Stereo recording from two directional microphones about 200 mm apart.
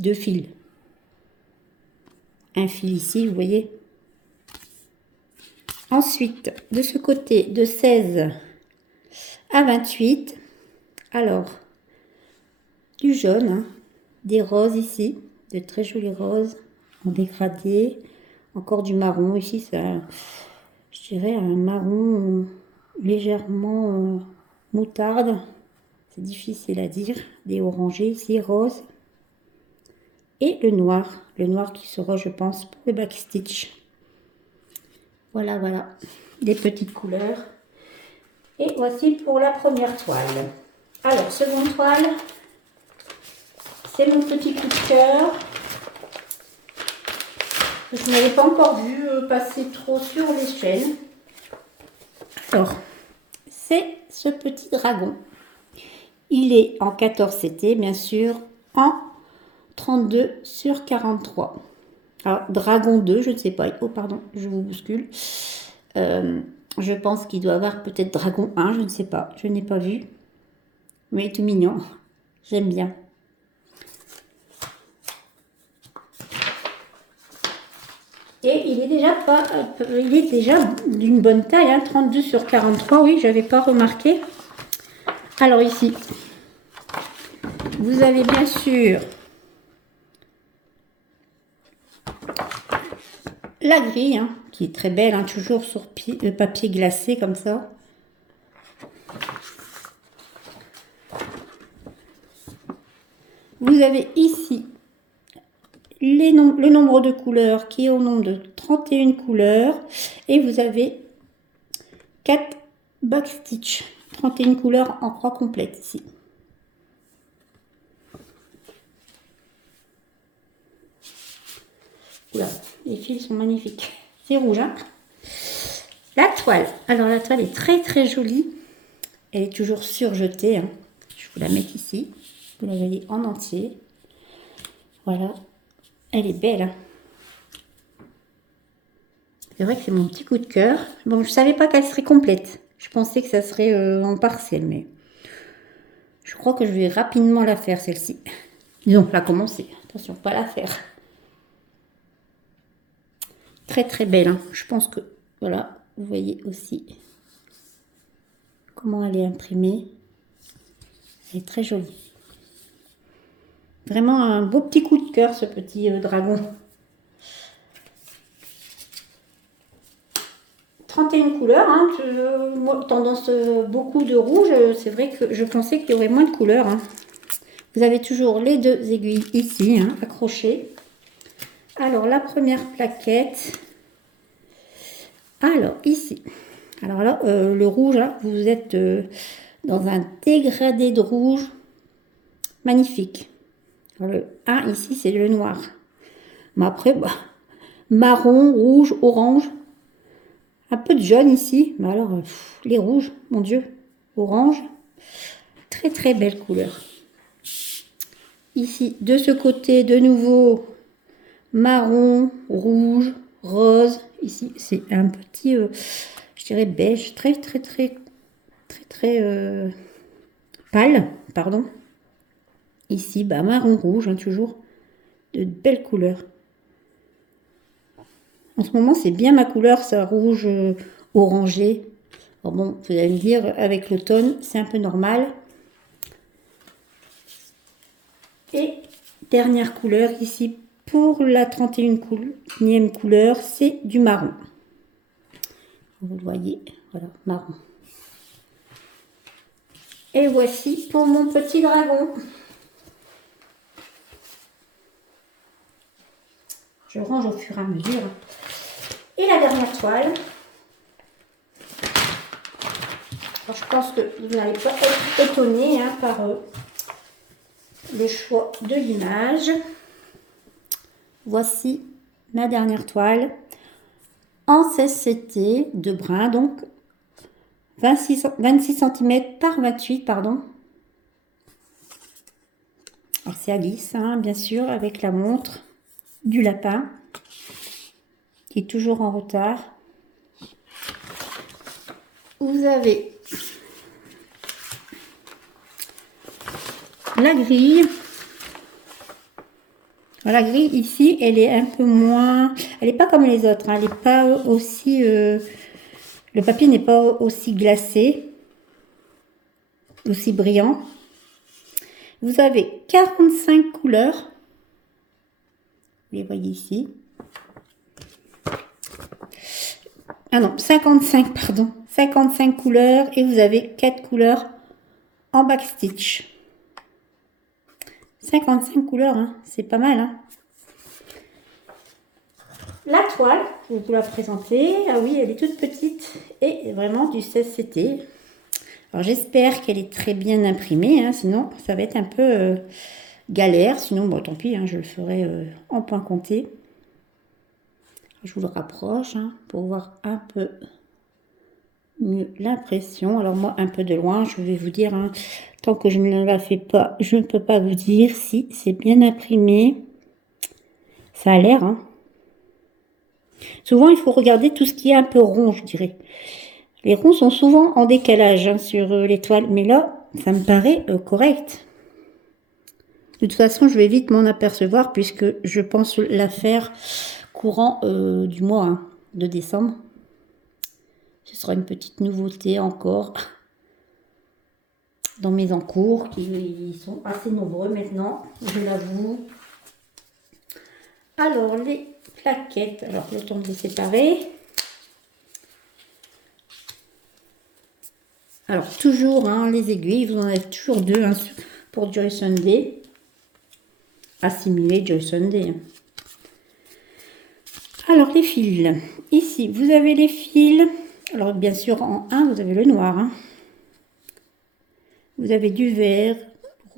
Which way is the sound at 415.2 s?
40° right (ahead or behind).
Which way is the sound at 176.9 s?
10° right (ahead or behind).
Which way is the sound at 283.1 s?
40° right (ahead or behind).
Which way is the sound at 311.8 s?
40° right (ahead or behind).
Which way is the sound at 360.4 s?
30° right (ahead or behind).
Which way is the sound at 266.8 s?
55° right (ahead or behind).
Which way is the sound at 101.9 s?
35° right (ahead or behind).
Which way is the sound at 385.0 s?
40° right (ahead or behind).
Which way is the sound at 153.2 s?
40° right (ahead or behind).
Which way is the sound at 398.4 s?
50° right (ahead or behind).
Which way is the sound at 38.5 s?
45° right (ahead or behind).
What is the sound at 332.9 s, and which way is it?
Speech, 60° right (ahead or behind).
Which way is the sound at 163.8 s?
40° right (ahead or behind).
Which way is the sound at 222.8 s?
45° right (ahead or behind).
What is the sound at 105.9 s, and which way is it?
Speech, 35° right (ahead or behind).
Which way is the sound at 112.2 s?
30° right (ahead or behind).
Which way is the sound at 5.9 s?
40° right (ahead or behind).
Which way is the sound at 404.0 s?
60° right (ahead or behind).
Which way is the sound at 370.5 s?
35° right (ahead or behind).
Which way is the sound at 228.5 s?
45° right (ahead or behind).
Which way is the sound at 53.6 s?
30° right (ahead or behind).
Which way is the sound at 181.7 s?
55° right (ahead or behind).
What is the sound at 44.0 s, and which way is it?
Speech, 60° right (ahead or behind).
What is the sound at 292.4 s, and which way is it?
Speech, 50° right (ahead or behind).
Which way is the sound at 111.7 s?
35° right (ahead or behind).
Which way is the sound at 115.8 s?
30° right (ahead or behind).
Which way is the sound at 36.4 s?
55° right (ahead or behind).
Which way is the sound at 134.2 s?
30° right (ahead or behind).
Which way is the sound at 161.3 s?
30° right (ahead or behind).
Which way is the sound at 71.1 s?
30° right (ahead or behind).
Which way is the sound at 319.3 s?
40° right (ahead or behind).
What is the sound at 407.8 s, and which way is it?
A woman's voice, 50° right (ahead or behind).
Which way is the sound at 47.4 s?
40° right (ahead or behind).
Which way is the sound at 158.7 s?
30° right (ahead or behind).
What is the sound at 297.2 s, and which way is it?
Speech, 55° right (ahead or behind).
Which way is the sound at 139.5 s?
60° right (ahead or behind).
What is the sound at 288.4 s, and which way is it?
A woman's voice, 35° right (ahead or behind).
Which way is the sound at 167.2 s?
60° right (ahead or behind).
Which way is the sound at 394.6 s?
50° right (ahead or behind).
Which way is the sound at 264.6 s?
60° right (ahead or behind).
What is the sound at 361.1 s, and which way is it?
A woman's voice, 35° right (ahead or behind).